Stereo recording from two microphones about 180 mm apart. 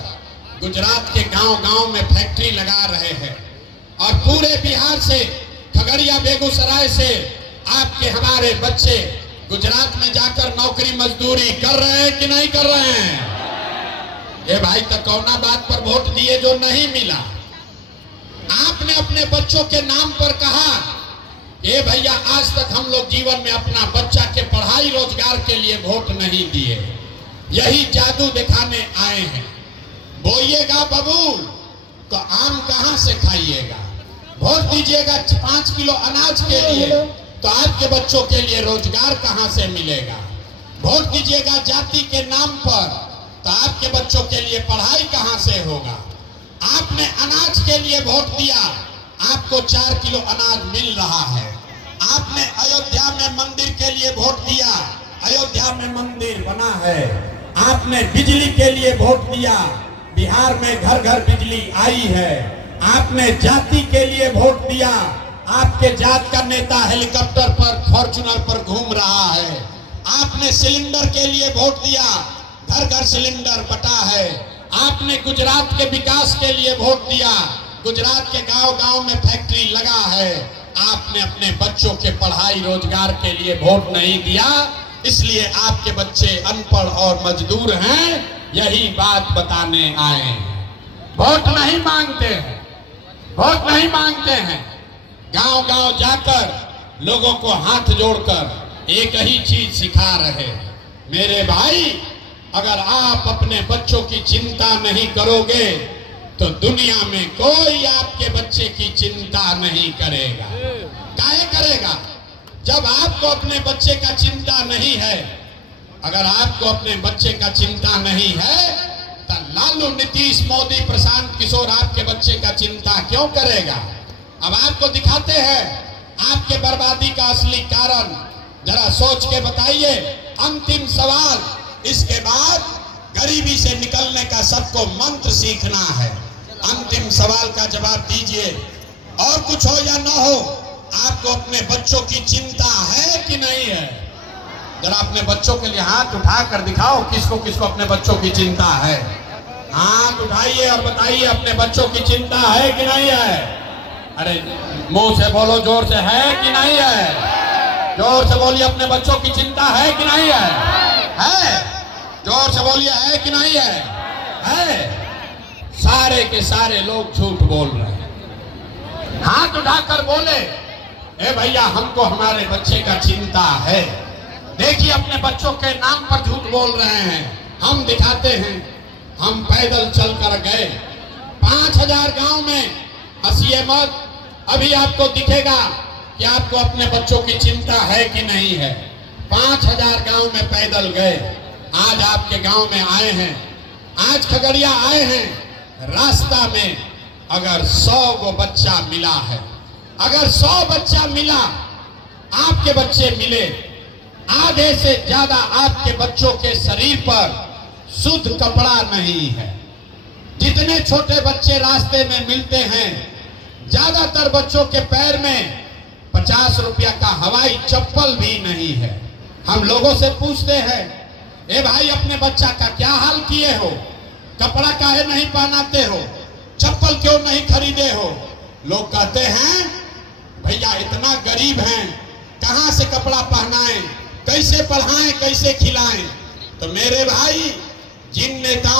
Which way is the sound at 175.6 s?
20° right (ahead or behind).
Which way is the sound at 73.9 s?
45° right (ahead or behind).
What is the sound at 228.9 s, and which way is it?
Music, 50° right (ahead or behind).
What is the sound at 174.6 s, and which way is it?
A man's voice, 10° left (ahead or behind).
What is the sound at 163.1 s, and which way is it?
A man's voice, 40° right (ahead or behind).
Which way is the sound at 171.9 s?
20° left (ahead or behind).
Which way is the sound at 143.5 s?
45° right (ahead or behind).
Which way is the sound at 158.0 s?
20° left (ahead or behind).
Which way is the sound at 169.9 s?
5° left (ahead or behind).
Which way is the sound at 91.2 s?
20° right (ahead or behind).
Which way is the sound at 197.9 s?
45° right (ahead or behind).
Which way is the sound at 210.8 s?
40° right (ahead or behind).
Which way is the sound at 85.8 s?
45° right (ahead or behind).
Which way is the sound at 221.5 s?
45° right (ahead or behind).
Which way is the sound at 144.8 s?
90° right.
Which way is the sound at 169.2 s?
10° right (ahead or behind).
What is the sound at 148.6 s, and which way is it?
A man's voice, 30° left (ahead or behind).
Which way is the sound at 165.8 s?
45° right (ahead or behind).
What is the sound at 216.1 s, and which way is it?
Speech, 40° right (ahead or behind).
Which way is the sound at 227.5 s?
45° right (ahead or behind).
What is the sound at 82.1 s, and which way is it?
A man's voice, 45° right (ahead or behind).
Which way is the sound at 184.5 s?
45° right (ahead or behind).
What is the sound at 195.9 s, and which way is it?
A man's voice, 45° right (ahead or behind).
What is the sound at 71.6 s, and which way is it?
A man's voice, 45° right (ahead or behind).